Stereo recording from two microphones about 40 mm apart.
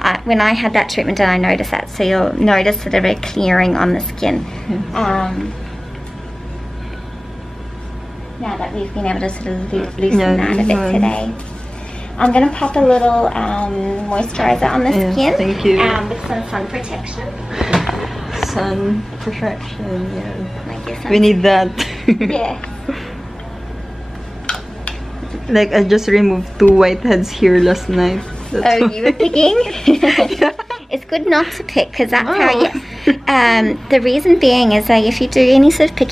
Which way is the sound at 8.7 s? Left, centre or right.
Left.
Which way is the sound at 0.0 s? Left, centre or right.
Centre.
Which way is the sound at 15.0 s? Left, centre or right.
Centre.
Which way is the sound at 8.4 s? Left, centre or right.
Centre.